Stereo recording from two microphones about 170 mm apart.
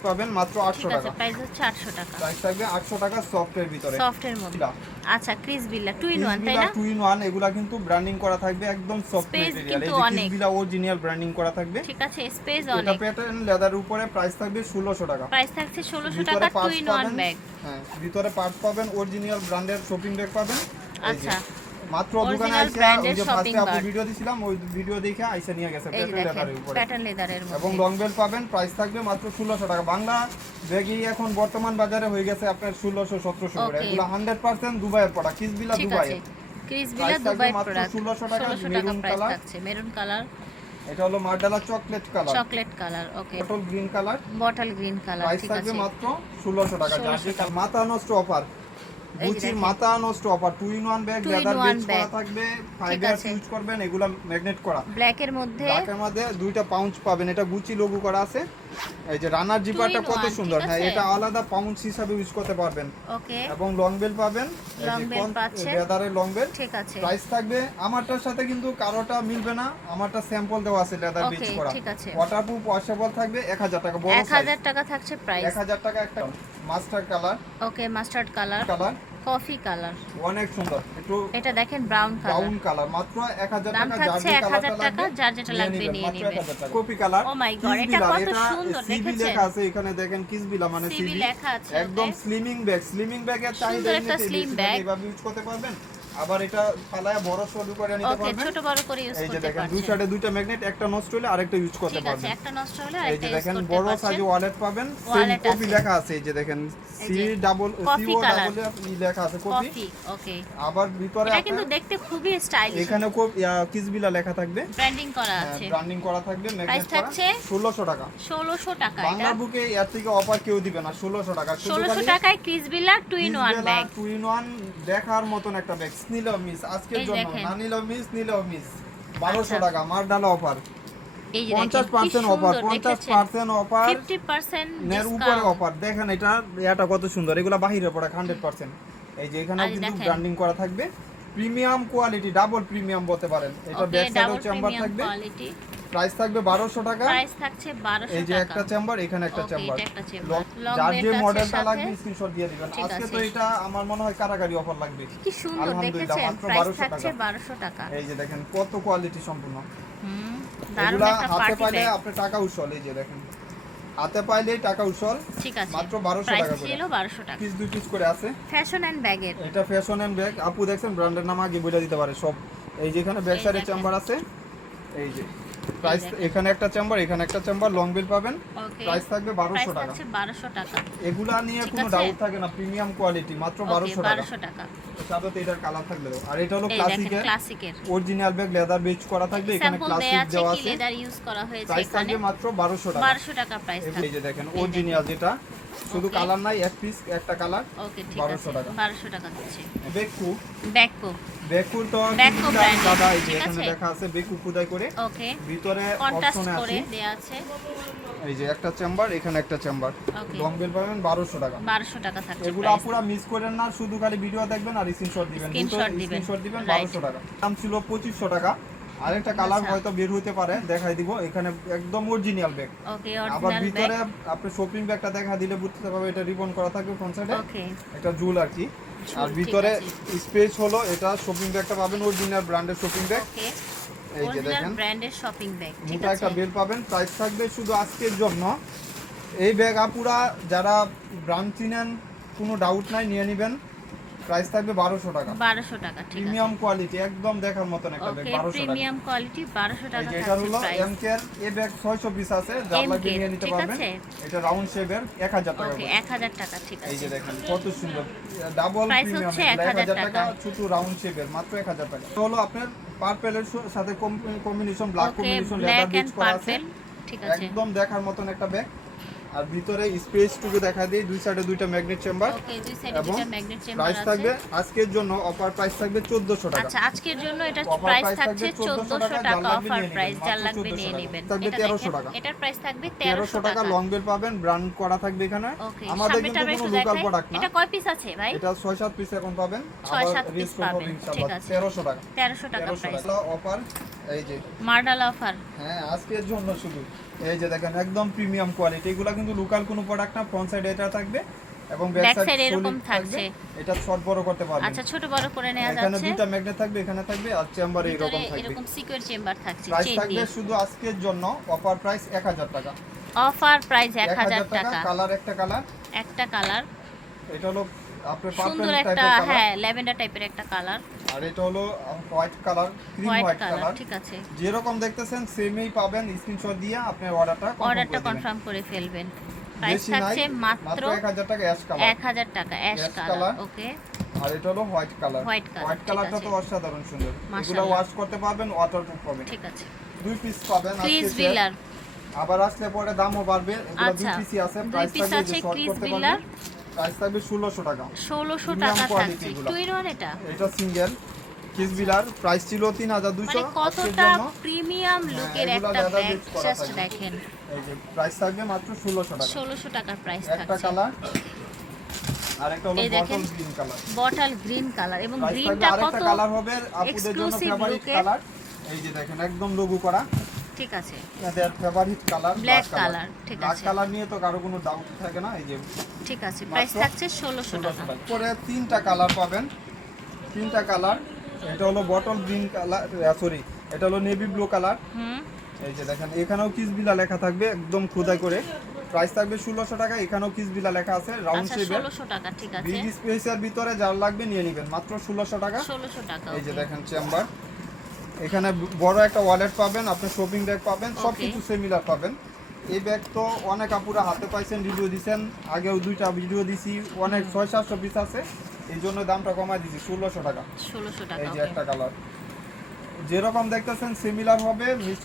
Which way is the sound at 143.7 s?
Centre (ahead or behind).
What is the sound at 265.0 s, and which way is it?
A woman's voice, 10° right (ahead or behind).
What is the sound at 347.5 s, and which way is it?
Speech, 10° right (ahead or behind).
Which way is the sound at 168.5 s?
15° right (ahead or behind).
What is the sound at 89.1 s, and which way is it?
Speech, 20° left (ahead or behind).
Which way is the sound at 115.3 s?
5° right (ahead or behind).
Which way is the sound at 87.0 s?
15° left (ahead or behind).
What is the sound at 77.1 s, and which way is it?
A woman's voice, centre (ahead or behind).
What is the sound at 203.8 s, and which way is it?
Speech, 15° left (ahead or behind).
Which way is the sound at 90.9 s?
5° right (ahead or behind).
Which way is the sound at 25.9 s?
20° right (ahead or behind).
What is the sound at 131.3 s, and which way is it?
Speech, centre (ahead or behind).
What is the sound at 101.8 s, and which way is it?
A woman's voice, 5° right (ahead or behind).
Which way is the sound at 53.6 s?
15° left (ahead or behind).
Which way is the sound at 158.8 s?
20° left (ahead or behind).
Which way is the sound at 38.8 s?
20° right (ahead or behind).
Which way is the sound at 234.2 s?
Centre (ahead or behind).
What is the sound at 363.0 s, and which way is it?
Speech, centre (ahead or behind).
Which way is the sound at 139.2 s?
20° left (ahead or behind).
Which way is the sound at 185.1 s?
Centre (ahead or behind).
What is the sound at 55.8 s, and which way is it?
Speech, 5° left (ahead or behind).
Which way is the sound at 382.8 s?
Centre (ahead or behind).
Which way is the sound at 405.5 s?
15° left (ahead or behind).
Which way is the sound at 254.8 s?
15° left (ahead or behind).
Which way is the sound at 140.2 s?
20° left (ahead or behind).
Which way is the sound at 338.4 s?
15° left (ahead or behind).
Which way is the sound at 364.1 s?
20° right (ahead or behind).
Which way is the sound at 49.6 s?
20° left (ahead or behind).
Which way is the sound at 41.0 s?
Centre (ahead or behind).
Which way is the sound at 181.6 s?
5° right (ahead or behind).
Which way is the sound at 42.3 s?
20° right (ahead or behind).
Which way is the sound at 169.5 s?
20° left (ahead or behind).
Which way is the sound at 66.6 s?
15° right (ahead or behind).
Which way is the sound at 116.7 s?
25° right (ahead or behind).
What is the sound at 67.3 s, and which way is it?
Speech, 10° left (ahead or behind).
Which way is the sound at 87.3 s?
10° right (ahead or behind).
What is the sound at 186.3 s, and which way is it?
Speech, 15° left (ahead or behind).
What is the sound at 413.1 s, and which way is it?
Speech, 15° left (ahead or behind).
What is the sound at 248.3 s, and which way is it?
A woman's voice, 5° right (ahead or behind).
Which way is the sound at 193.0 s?
Centre (ahead or behind).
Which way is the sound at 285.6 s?
5° right (ahead or behind).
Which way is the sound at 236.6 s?
15° left (ahead or behind).